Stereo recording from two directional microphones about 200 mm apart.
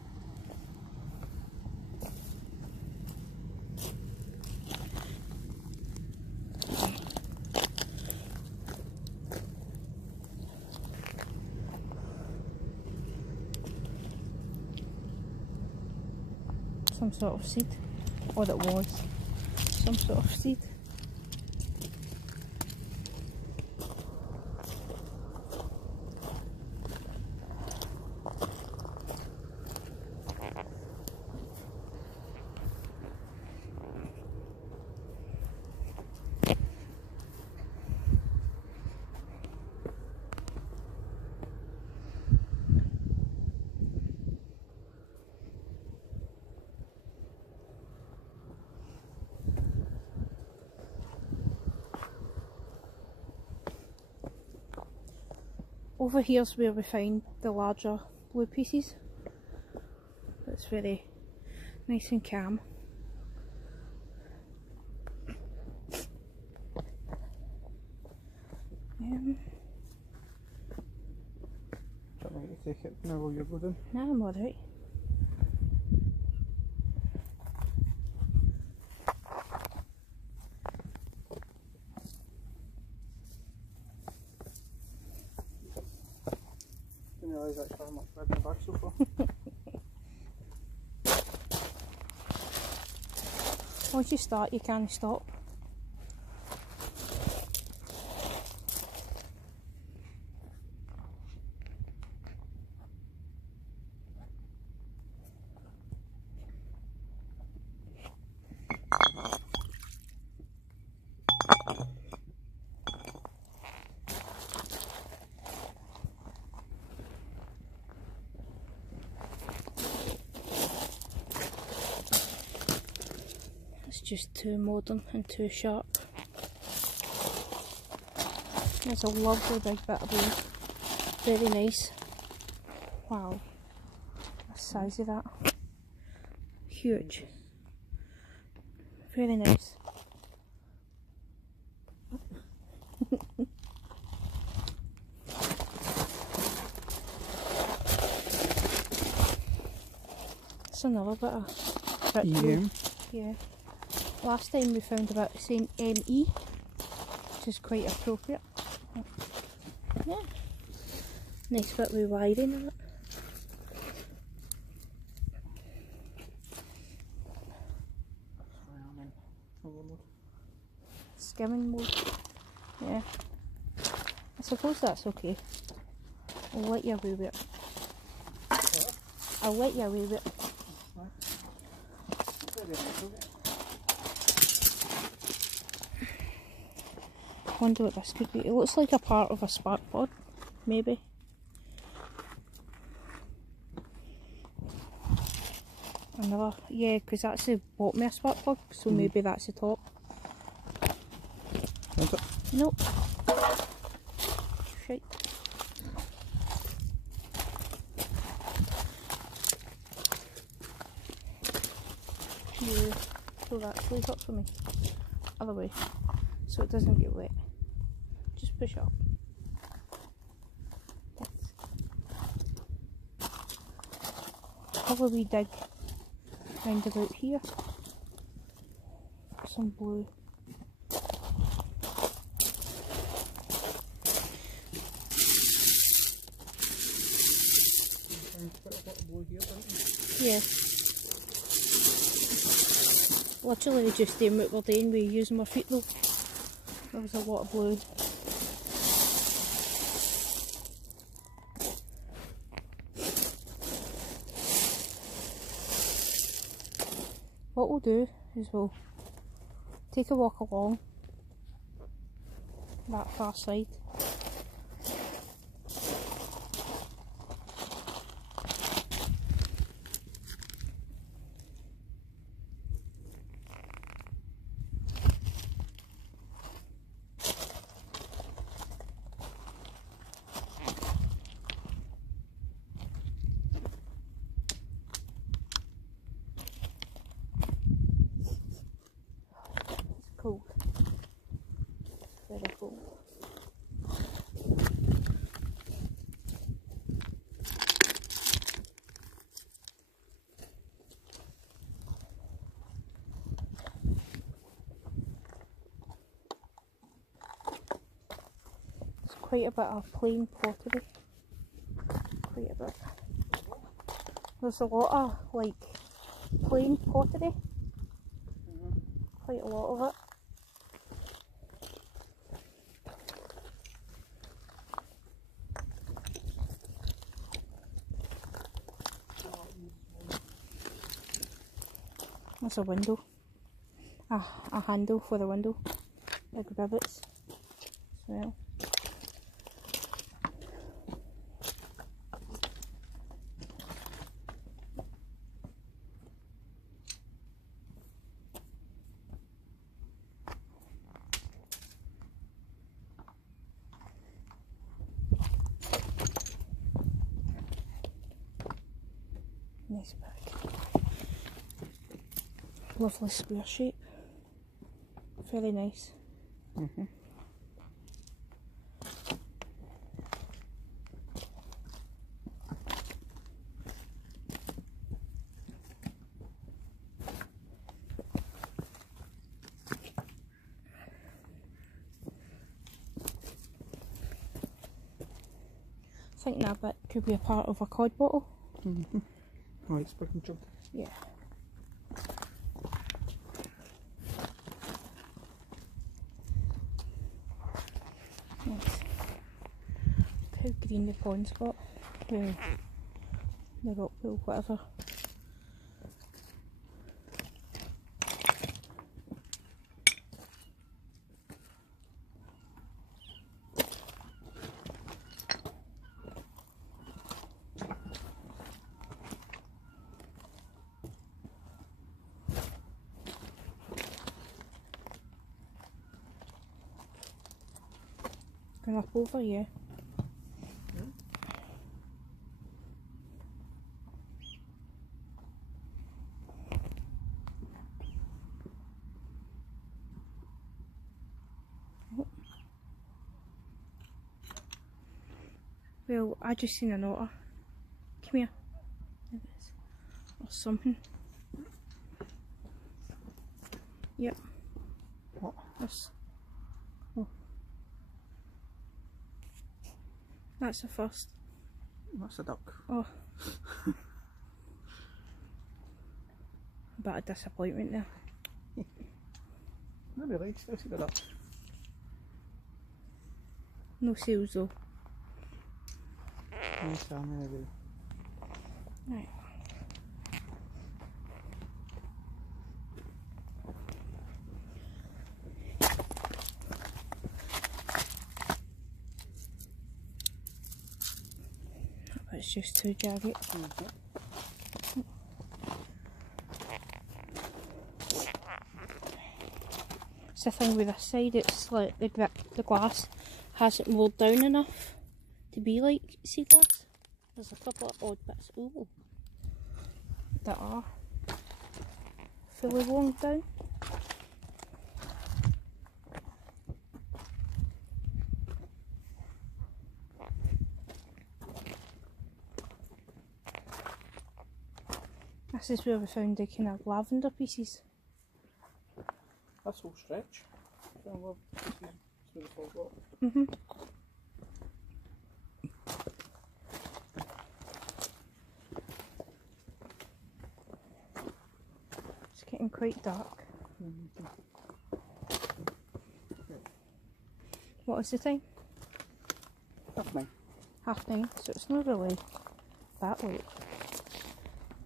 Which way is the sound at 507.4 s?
25° right (ahead or behind).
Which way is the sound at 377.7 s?
20° left (ahead or behind).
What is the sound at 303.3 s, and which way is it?
Horse, 25° left (ahead or behind).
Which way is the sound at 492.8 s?
25° right (ahead or behind).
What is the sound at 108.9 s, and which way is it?
Clink, 15° right (ahead or behind).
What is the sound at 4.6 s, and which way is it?
Boat, 30° left (ahead or behind).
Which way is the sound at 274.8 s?
45° left (ahead or behind).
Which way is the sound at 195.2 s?
35° left (ahead or behind).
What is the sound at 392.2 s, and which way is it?
Biting, 10° left (ahead or behind).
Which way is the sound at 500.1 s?
5° right (ahead or behind).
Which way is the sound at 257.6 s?
25° right (ahead or behind).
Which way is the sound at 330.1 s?
20° left (ahead or behind).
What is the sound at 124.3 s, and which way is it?
Speech, 25° right (ahead or behind).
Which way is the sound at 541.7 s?
Centre (ahead or behind).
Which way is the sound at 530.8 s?
Centre (ahead or behind).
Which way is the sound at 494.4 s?
45° left (ahead or behind).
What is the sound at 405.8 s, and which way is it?
Biting, 35° left (ahead or behind).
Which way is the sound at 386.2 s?
20° right (ahead or behind).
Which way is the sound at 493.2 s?
30° left (ahead or behind).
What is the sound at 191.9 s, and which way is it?
Biting, 5° left (ahead or behind).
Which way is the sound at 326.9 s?
35° left (ahead or behind).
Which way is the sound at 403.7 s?
25° right (ahead or behind).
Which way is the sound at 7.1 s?
30° left (ahead or behind).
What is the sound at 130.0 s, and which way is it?
Crumpling, 25° left (ahead or behind).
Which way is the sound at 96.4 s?
25° left (ahead or behind).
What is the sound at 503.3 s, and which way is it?
Speech, 35° right (ahead or behind).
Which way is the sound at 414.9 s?
45° left (ahead or behind).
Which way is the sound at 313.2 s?
25° left (ahead or behind).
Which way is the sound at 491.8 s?
35° right (ahead or behind).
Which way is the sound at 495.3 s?
25° left (ahead or behind).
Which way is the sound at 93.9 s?
15° right (ahead or behind).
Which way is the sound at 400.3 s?
20° right (ahead or behind).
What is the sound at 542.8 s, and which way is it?
Speech, 10° right (ahead or behind).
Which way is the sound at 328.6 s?
25° left (ahead or behind).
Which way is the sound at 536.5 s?
15° left (ahead or behind).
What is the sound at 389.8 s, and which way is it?
Speech, 35° right (ahead or behind).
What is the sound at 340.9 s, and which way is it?
Biting, 30° left (ahead or behind).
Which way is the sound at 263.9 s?
40° left (ahead or behind).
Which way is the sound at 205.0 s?
25° left (ahead or behind).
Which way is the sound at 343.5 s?
25° left (ahead or behind).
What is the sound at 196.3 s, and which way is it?
Speech, 10° right (ahead or behind).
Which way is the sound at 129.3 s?
20° left (ahead or behind).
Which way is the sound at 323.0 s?
20° left (ahead or behind).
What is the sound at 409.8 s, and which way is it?
Cutlery, 50° left (ahead or behind).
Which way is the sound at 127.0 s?
30° left (ahead or behind).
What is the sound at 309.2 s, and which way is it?
Speech, 20° right (ahead or behind).